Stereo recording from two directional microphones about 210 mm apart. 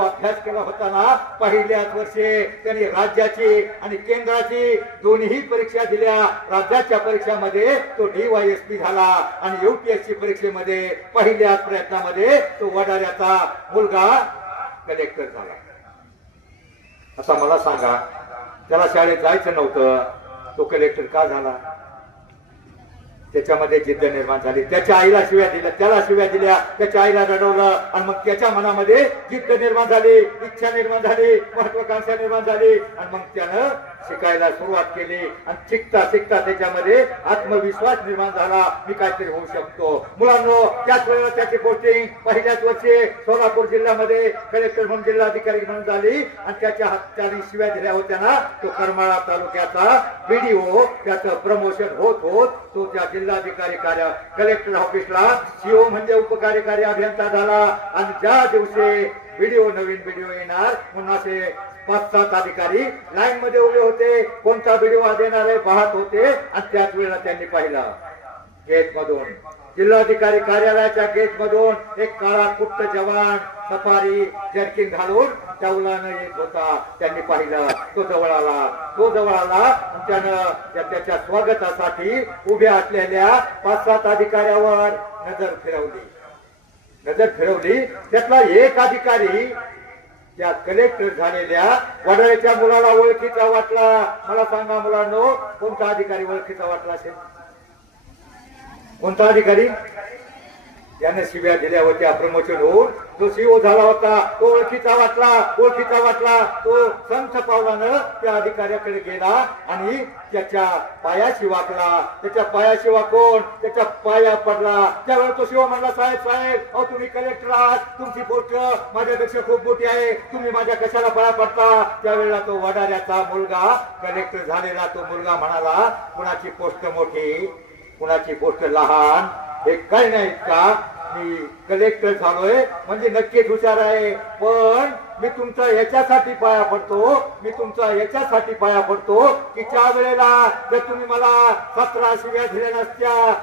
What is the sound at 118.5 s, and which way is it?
A man's voice, 30° right (ahead or behind).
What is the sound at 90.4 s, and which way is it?
A man's voice, 40° right (ahead or behind).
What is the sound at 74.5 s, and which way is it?
A man's voice, 40° right (ahead or behind).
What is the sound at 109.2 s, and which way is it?
A man's voice, 35° right (ahead or behind).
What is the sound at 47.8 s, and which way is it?
A man's voice, 45° right (ahead or behind).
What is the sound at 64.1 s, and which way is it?
A man's voice, 45° right (ahead or behind).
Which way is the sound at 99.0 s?
40° right (ahead or behind).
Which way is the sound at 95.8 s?
40° right (ahead or behind).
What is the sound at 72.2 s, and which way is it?
A man's voice, 45° right (ahead or behind).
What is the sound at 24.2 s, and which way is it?
A man's voice, 30° right (ahead or behind).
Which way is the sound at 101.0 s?
40° right (ahead or behind).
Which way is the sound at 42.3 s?
40° right (ahead or behind).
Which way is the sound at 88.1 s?
40° right (ahead or behind).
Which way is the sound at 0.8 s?
35° right (ahead or behind).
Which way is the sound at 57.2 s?
45° right (ahead or behind).